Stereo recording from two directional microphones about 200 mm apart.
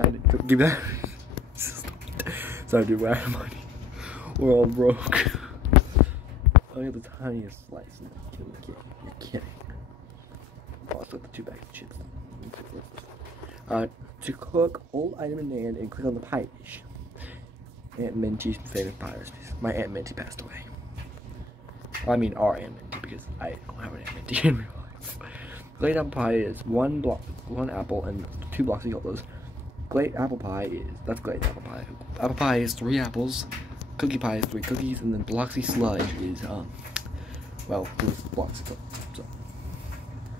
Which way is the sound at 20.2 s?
15° right (ahead or behind).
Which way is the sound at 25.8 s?
10° right (ahead or behind).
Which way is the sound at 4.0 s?
5° right (ahead or behind).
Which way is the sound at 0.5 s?
10° right (ahead or behind).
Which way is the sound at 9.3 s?
20° right (ahead or behind).